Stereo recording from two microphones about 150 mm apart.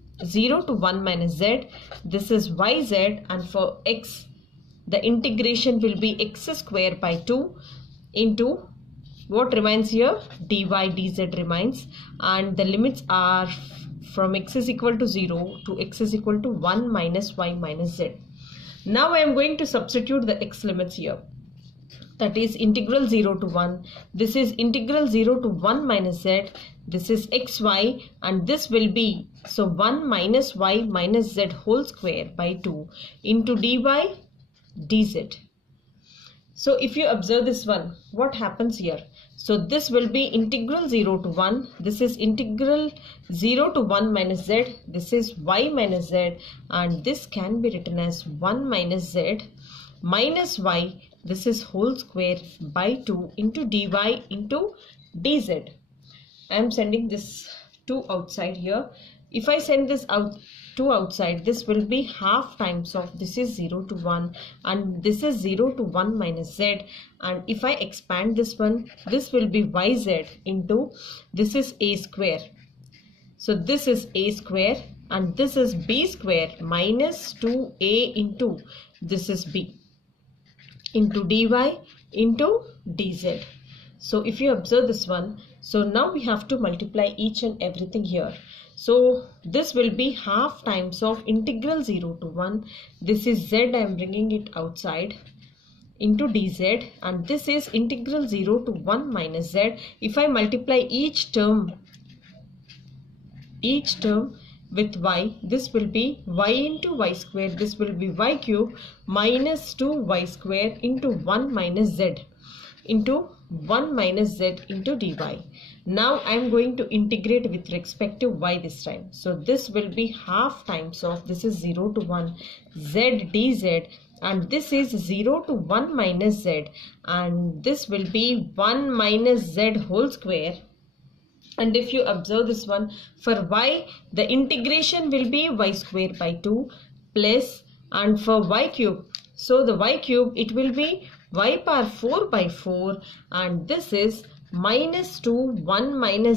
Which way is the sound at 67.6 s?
35° left (ahead or behind).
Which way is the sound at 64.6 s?
30° left (ahead or behind).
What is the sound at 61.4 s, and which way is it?
Speech, 35° left (ahead or behind).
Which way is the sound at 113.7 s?
35° left (ahead or behind).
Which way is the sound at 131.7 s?
40° left (ahead or behind).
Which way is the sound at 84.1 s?
30° left (ahead or behind).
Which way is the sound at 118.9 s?
35° left (ahead or behind).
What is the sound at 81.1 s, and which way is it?
Speech, 30° left (ahead or behind).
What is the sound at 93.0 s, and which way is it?
A woman's voice, 30° left (ahead or behind).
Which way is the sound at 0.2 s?
35° left (ahead or behind).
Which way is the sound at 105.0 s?
25° left (ahead or behind).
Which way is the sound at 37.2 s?
40° left (ahead or behind).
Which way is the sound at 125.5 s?
35° left (ahead or behind).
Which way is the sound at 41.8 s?
35° left (ahead or behind).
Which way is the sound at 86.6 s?
45° left (ahead or behind).